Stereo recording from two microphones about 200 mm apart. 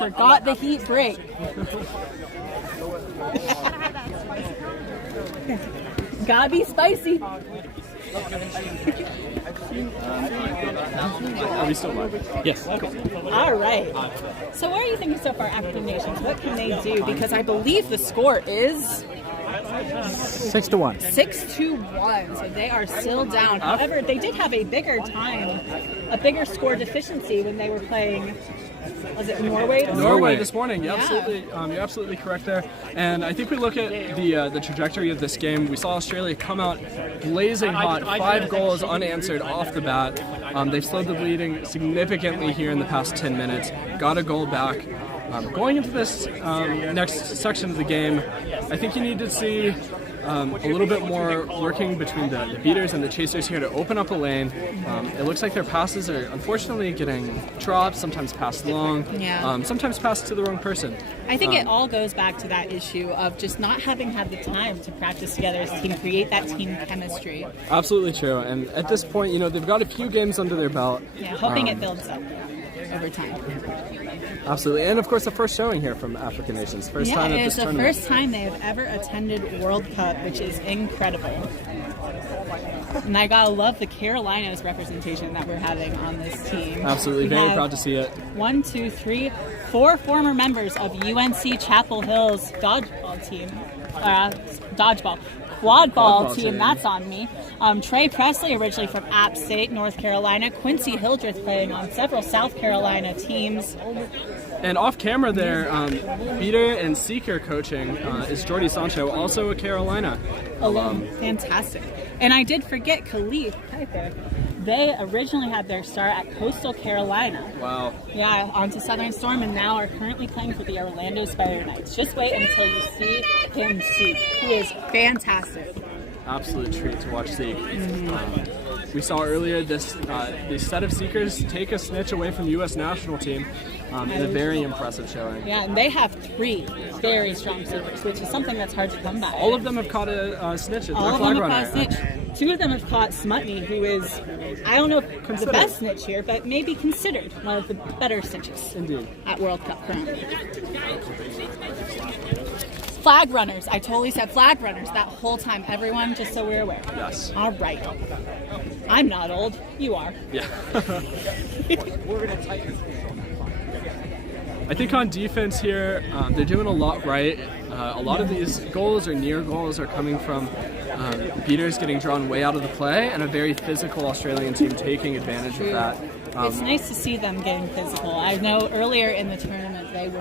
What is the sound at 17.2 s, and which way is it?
Speech, 45° left (ahead or behind).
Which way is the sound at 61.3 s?
45° left (ahead or behind).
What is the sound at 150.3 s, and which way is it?
Speech, 60° left (ahead or behind).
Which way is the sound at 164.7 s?
Centre (ahead or behind).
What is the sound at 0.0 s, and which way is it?
Speech, 35° left (ahead or behind).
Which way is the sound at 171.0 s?
Centre (ahead or behind).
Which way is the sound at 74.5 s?
15° right (ahead or behind).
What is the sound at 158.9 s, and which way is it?
A woman's voice, 35° left (ahead or behind).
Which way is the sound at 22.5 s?
35° left (ahead or behind).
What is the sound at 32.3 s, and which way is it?
Speech, centre (ahead or behind).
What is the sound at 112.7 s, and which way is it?
A woman's voice, 45° left (ahead or behind).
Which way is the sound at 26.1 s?
35° left (ahead or behind).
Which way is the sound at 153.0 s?
25° left (ahead or behind).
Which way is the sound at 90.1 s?
30° left (ahead or behind).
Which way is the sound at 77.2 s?
40° left (ahead or behind).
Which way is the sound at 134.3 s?
5° right (ahead or behind).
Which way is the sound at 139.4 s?
Centre (ahead or behind).